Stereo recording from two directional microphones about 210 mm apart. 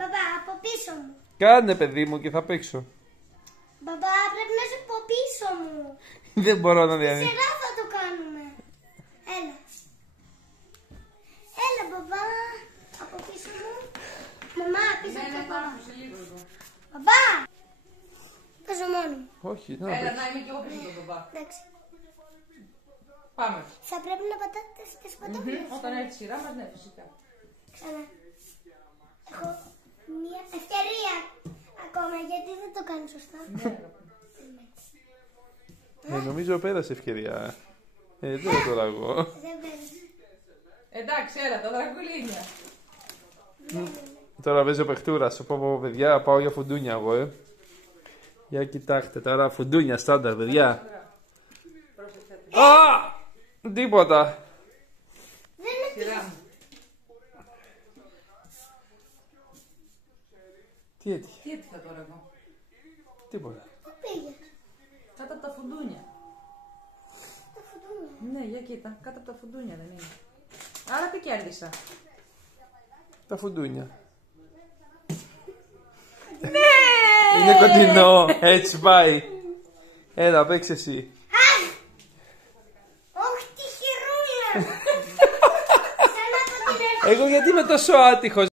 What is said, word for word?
Μπαμπά, από πίσω μου. Κάνε παιδί μου και θα παίξω. Μπαμπά, πρέπει να είσαι από πίσω μου. Δεν μπορώ να διανύσω. Σειρά θα το κάνουμε. Έλα. Έλα μπαμπά, από πίσω μου. Μαμά, πίσω από το πάνω. Μπαμπά. Παίζω μόνο μου. Όχι, να Έλα, να είμαι και εγώ πίσω από τον μπαμπά. Εντάξει. Πάμε. Θα πρέπει να πατάτε στις κοντόφυλλες. Mm-hmm. Όταν έρθει η σειρά μας, ναι, φυσικά. Ξανά. Έχω μια ευκαιρία ακόμα, γιατί δεν το κάνει σωστά. Ναι, ε, νομίζω πέρασε ευκαιρία. Ε, δεν το ραγώ. Δεν πέρασε. Εντάξει, έλα, τα δρακουλίνια. Τώρα παίζω παιχτούρα, σου πω παιδιά, πάω για φουντούνια εγώ, ε. Για κοιτάξτε τώρα, φουντούνια στάνταρ, παιδιά. Α! Τίποτα. Σειρά. Τι έτυχε. Τι έτυχε τώρα εγώ. Τίποτα. Πού πήγες. Κάτω από τα φουντούνια. Τα φουντούνια. Ναι, για κοίτα. Κάτω από τα φουντούνια δεν είναι. Άρα τι κέρδισα. Τα φουντούνια. Ναι! Είναι κοντινό. Έτσι πάει. Έλα, παίξε εσύ. Εγώ γιατί είμαι τόσο άτυχος.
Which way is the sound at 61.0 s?
10° left (ahead or behind).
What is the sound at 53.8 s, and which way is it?
Speech, centre (ahead or behind).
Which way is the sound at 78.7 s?
20° left (ahead or behind).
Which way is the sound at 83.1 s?
15° left (ahead or behind).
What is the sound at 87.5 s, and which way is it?
Speech, 5° left (ahead or behind).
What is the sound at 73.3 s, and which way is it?
Speech, 20° left (ahead or behind).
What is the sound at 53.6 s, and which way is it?
A man's voice, 15° left (ahead or behind).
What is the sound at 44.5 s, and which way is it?
Speech, 15° left (ahead or behind).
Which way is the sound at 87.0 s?
25° left (ahead or behind).